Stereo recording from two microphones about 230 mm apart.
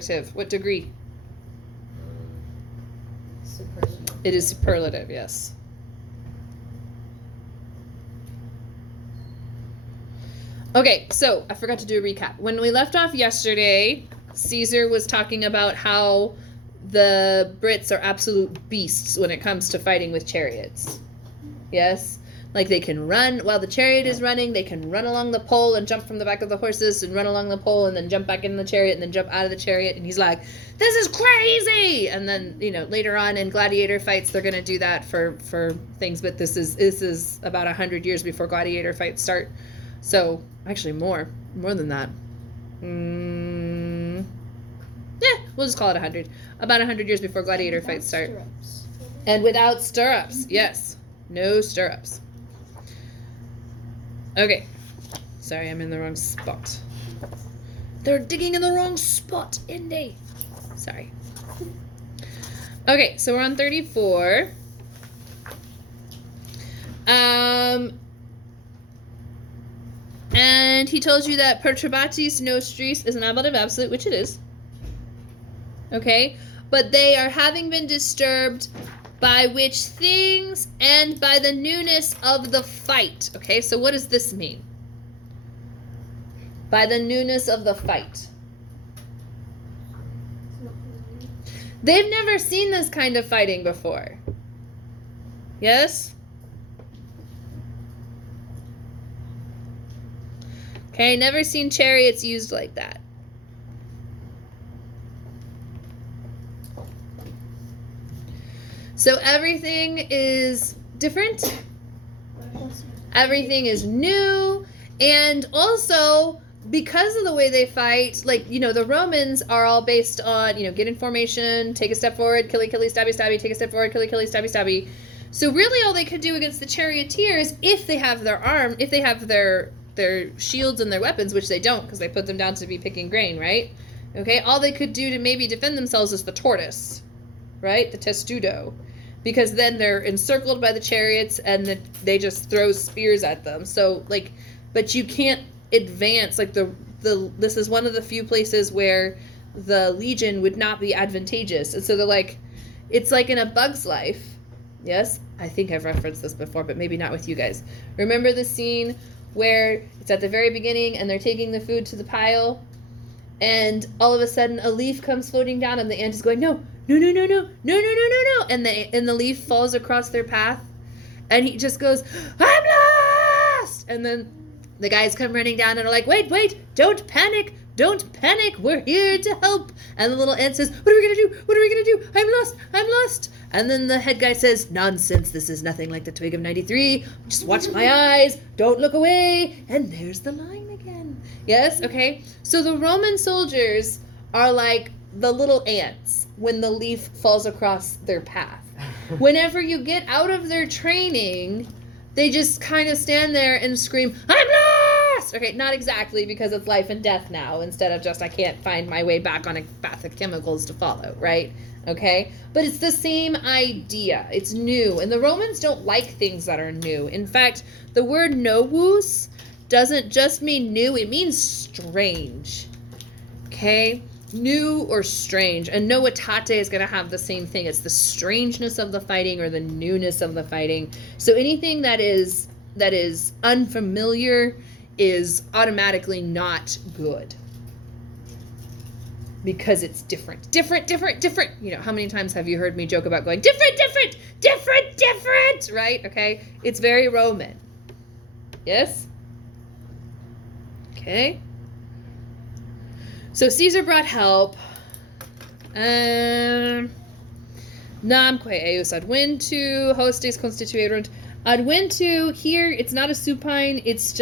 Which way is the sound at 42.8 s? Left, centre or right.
Left.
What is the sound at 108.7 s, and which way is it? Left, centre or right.
Speech, left.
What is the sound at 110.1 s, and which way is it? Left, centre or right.
Speech, left.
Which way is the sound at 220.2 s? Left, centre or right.
Left.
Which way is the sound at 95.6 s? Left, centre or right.
Left.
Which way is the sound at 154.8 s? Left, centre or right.
Left.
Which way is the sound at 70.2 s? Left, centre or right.
Left.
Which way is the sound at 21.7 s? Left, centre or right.
Left.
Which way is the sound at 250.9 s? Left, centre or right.
Left.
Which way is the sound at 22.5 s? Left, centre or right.
Left.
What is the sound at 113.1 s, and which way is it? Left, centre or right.
A woman's voice, left.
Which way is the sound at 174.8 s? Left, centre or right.
Left.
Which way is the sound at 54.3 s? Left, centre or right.
Left.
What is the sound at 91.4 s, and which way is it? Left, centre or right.
A woman's voice, left.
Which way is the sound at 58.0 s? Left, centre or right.
Left.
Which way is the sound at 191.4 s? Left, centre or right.
Left.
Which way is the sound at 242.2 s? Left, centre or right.
Left.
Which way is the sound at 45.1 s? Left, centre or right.
Left.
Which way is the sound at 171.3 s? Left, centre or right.
Left.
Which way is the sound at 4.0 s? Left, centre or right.
Left.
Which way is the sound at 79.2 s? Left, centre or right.
Left.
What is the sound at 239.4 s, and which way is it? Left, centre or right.
Speech, left.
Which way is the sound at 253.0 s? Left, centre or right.
Left.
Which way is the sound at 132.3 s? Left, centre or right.
Left.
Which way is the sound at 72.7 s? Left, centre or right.
Left.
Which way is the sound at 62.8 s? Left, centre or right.
Left.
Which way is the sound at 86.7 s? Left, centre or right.
Left.